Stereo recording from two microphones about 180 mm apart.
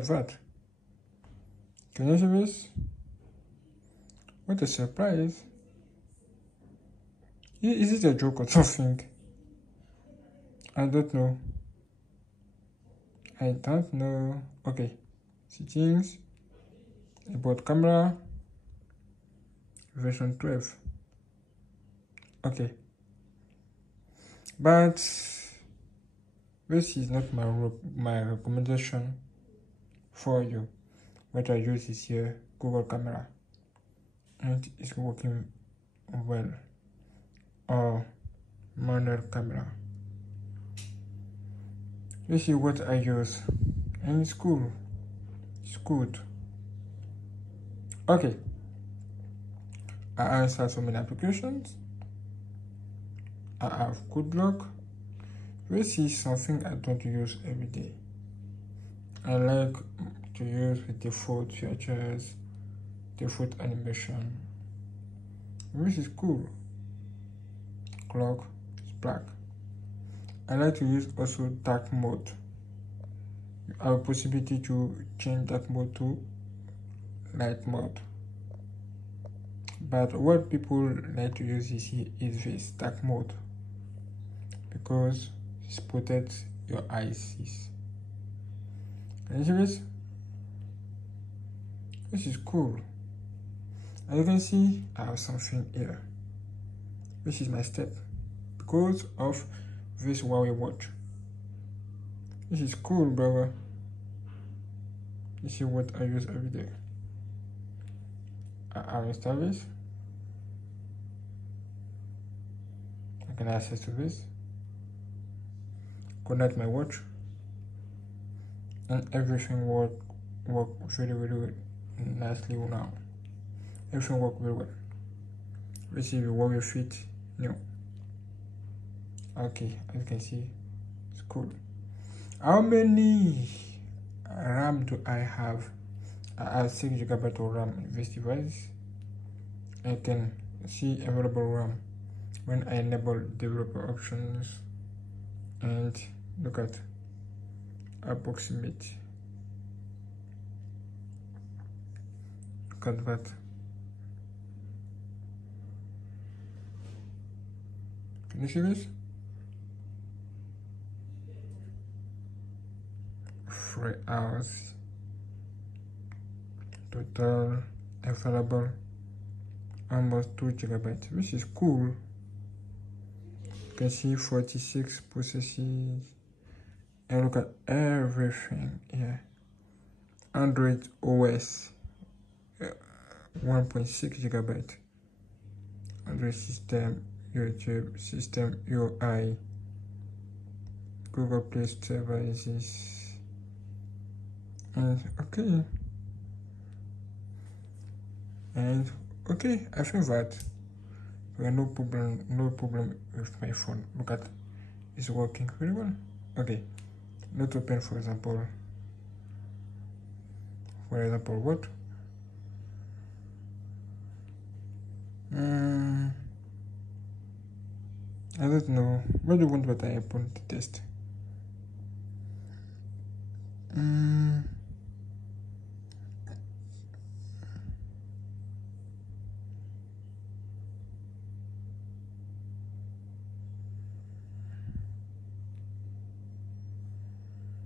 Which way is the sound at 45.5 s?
10° left (ahead or behind).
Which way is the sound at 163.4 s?
10° left (ahead or behind).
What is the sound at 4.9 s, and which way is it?
Speech, 10° left (ahead or behind).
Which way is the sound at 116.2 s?
10° left (ahead or behind).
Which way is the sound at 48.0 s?
10° left (ahead or behind).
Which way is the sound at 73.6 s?
10° left (ahead or behind).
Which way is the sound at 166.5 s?
15° left (ahead or behind).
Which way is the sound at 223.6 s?
20° left (ahead or behind).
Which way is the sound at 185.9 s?
15° left (ahead or behind).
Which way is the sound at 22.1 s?
15° left (ahead or behind).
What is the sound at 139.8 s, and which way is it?
Speech, 10° left (ahead or behind).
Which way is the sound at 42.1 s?
10° left (ahead or behind).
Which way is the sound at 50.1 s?
15° left (ahead or behind).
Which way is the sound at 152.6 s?
10° left (ahead or behind).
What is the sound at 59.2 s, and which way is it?
Speech, 10° left (ahead or behind).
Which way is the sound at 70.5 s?
15° left (ahead or behind).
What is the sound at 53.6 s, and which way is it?
Speech, 10° left (ahead or behind).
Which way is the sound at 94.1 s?
15° left (ahead or behind).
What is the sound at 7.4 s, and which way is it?
Speech, 10° left (ahead or behind).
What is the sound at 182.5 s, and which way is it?
Burping, 15° left (ahead or behind).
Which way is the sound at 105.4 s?
5° left (ahead or behind).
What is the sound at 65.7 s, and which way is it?
Speech, 10° left (ahead or behind).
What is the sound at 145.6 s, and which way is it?
Speech, 10° left (ahead or behind).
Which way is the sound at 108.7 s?
10° left (ahead or behind).